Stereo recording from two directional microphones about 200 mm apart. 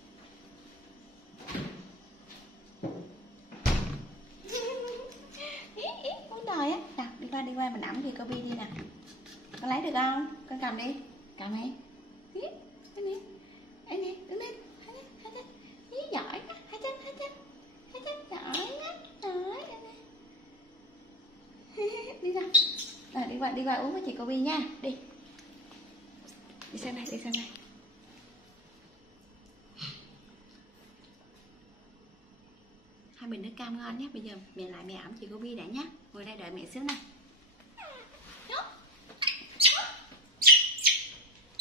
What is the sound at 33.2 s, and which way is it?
A woman's voice, centre (ahead or behind).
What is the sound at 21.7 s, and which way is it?
A woman's voice, 20° left (ahead or behind).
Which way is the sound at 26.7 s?
5° right (ahead or behind).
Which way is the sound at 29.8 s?
Centre (ahead or behind).